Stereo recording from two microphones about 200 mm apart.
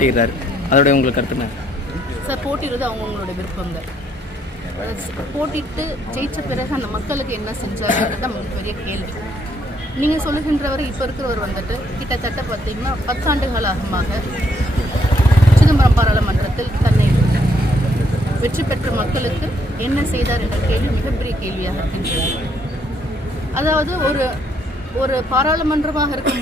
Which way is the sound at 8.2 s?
10° right (ahead or behind).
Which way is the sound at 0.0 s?
40° left (ahead or behind).